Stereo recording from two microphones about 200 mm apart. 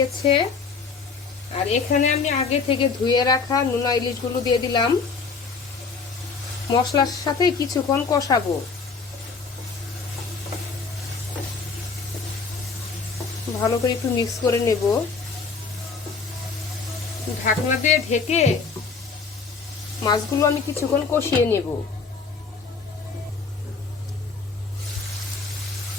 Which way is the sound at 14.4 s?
15° left (ahead or behind).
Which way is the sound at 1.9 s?
35° left (ahead or behind).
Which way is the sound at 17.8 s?
35° left (ahead or behind).